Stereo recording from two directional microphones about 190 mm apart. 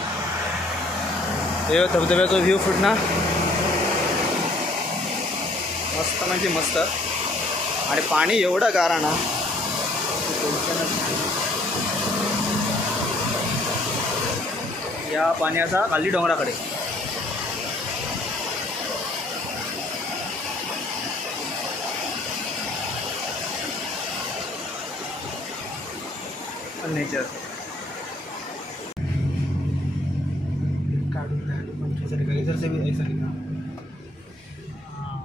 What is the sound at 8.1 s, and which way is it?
Speech, 5° right (ahead or behind).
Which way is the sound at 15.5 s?
10° right (ahead or behind).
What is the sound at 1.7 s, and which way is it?
Speech, 5° left (ahead or behind).